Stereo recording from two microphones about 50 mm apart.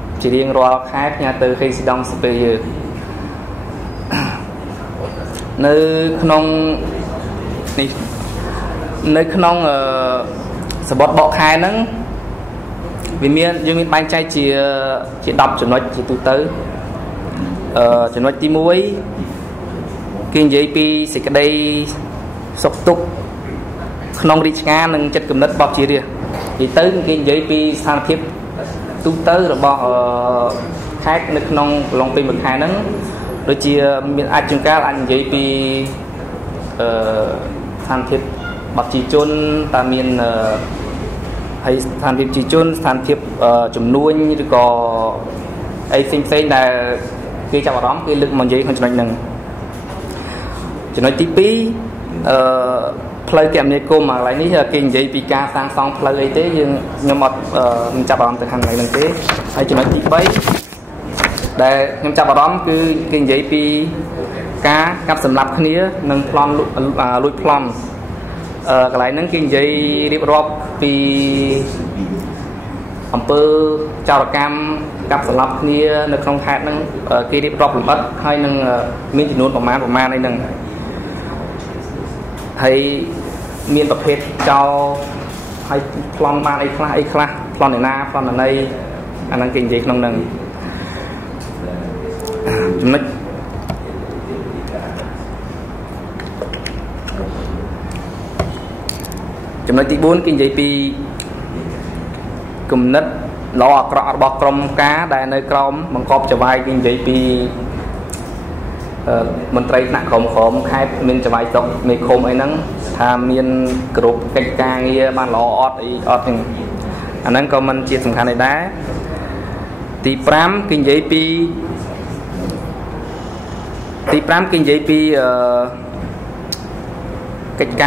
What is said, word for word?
chỉ riêng rồi khác nhà từ khi sẽ đông sẽ giờ nơi không nơi không sẽ bọt bọ khai nắng vì miền dương miền bánh chay chỉ chỉ đọc cho nó chỉ từ tới cho nó tí muối kinh giấy pi sẽ cái đây sọc tục không đi ngang nâng chất cầm đất bọc chỉ riêng thì tới kinh giấy pi sang thiếp tu tới rồi bỏ khác nước non lòng pin một hai nắng đôi chia miền ai chung cá anh giấy pi sang thiếp bọc chỉ chôn ta miền hay sang thiếp chỉ chôn sang thiếp chùm nuôi như có ai sinh sinh là khi chào đón cái lực mòn giấy không cho anh nâng cho nói tí pí plei kèm như cô mà lại ní kinh giấy pi ca sang xong plei ấy thế nhưng nhưng mà mình chào đón từ hàng này lần thế hay cho nói tí bấy để nhưng chào đón cứ kinh giấy pi cá cặp sầm lạp khné nâng plon lùi plon cái lại nâng kinh giấy điệp rop pi ẩm pơ chào cam cặp sầm lạp khné nâng không hạt nâng cái điệp rop làm bắt hay nâng miếng chỉ nốt của má của má này nâng hay miền tập hết cho hay plon ba ấy class ấy class plon này na plon ở đây anh đang kinh gì không nâng chúng nó chúng nó chỉ bốn kinh gì pi cùng nứt lo cọ bọc crom cá đại nơi crom bằng cọp cho vai kinh gì pi mình thấy nặng khom khom khai mình cho vài tóc mình khom ấy nắng tham miên group cách ca nghe ban lò ọt ấy ọt thì anh đang comment chia sẻ này đá thì pram kinh giấy pi thì pram kinh giấy pi cách ca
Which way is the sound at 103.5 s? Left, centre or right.
Right.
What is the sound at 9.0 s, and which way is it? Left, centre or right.
Speech, right.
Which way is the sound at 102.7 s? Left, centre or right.
Right.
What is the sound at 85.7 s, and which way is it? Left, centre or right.
A man's voice, right.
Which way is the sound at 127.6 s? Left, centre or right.
Right.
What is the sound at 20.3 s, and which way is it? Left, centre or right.
Speech, right.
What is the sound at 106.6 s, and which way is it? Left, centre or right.
Speech, right.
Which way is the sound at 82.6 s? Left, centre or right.
Right.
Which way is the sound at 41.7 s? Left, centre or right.
Right.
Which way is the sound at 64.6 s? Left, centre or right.
Right.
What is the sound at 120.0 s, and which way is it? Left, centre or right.
Speech, right.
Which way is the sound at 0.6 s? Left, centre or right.
Right.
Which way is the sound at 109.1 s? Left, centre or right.
Right.